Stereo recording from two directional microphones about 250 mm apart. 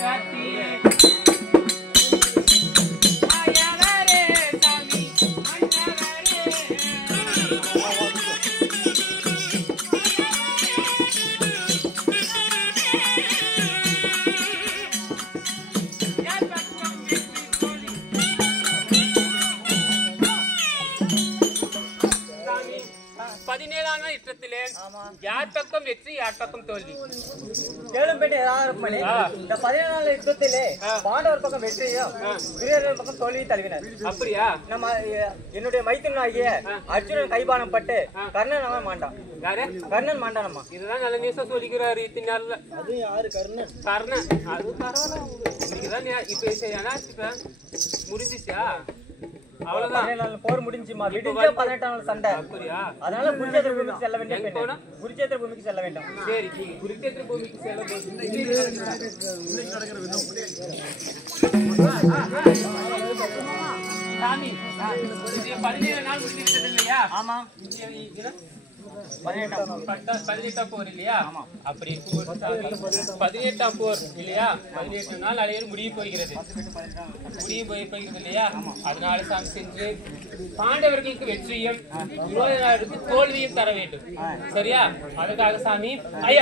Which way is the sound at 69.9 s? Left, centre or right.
Centre.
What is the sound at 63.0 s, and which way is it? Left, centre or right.
Music, centre.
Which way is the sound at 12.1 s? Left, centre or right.
Centre.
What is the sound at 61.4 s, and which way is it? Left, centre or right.
Speech, centre.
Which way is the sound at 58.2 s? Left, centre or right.
Centre.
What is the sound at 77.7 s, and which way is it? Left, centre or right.
A man's voice, right.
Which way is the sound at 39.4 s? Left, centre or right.
Centre.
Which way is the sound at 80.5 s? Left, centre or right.
Right.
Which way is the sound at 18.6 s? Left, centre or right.
Centre.